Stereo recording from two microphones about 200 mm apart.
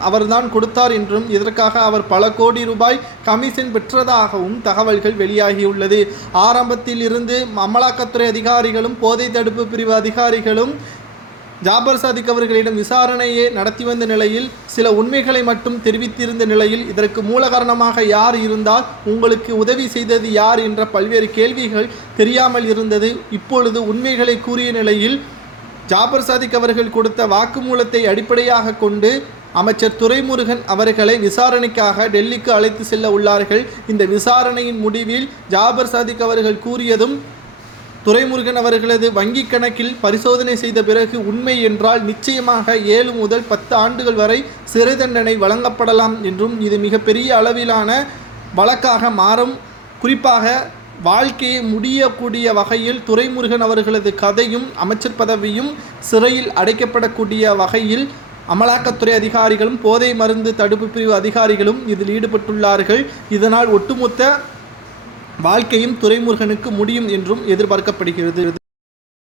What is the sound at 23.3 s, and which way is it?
A man's voice, 25° right (ahead or behind).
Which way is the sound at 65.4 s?
35° right (ahead or behind).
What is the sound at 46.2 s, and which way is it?
A man's voice, 25° right (ahead or behind).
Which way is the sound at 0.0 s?
25° right (ahead or behind).